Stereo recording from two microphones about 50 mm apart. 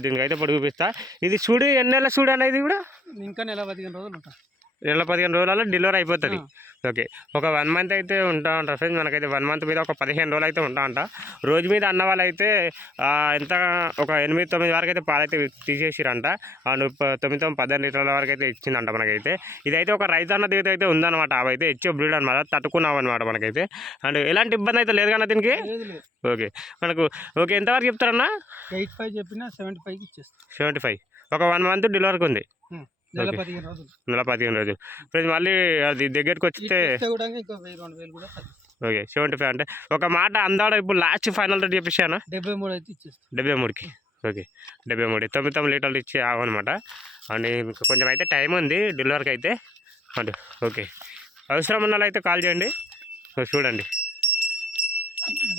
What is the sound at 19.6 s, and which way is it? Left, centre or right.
A man's voice, right.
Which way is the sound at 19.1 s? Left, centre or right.
Right.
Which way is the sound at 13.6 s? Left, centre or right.
Right.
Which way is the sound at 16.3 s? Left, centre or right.
Right.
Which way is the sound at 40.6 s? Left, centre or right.
Right.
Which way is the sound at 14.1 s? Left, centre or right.
Right.